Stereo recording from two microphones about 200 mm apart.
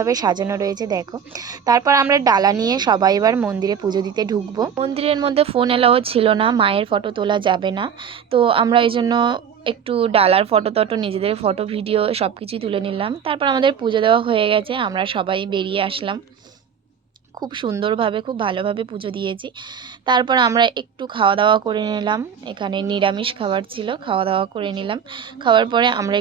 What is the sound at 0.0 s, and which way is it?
A woman's voice, 20° right (ahead or behind).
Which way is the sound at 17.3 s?
20° right (ahead or behind).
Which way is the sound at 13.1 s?
25° right (ahead or behind).